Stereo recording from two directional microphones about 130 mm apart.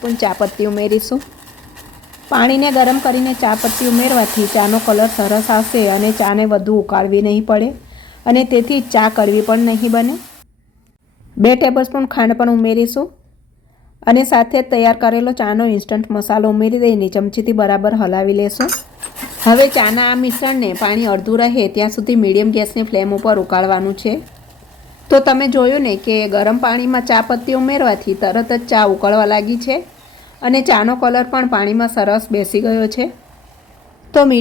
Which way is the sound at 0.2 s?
30° left (ahead or behind).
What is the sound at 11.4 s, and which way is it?
Speech, 35° left (ahead or behind).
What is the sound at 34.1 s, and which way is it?
A woman's voice, 30° left (ahead or behind).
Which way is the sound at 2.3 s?
35° left (ahead or behind).